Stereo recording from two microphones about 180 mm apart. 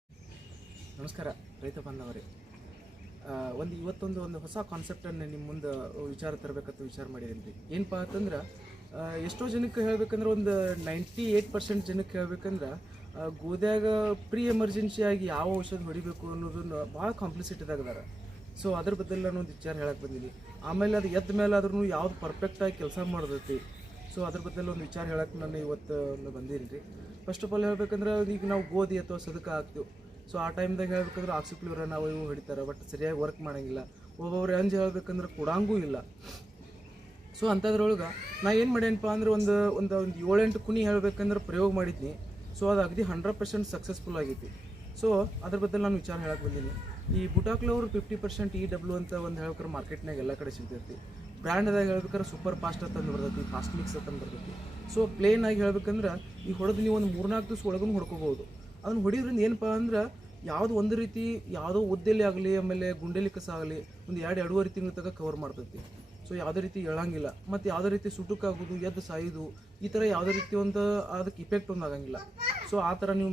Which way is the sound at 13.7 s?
25° right (ahead or behind).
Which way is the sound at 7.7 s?
5° right (ahead or behind).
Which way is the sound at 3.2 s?
Centre (ahead or behind).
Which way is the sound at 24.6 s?
Centre (ahead or behind).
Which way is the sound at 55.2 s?
Centre (ahead or behind).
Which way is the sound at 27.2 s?
5° right (ahead or behind).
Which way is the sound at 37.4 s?
Centre (ahead or behind).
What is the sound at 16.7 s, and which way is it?
Speech, 5° right (ahead or behind).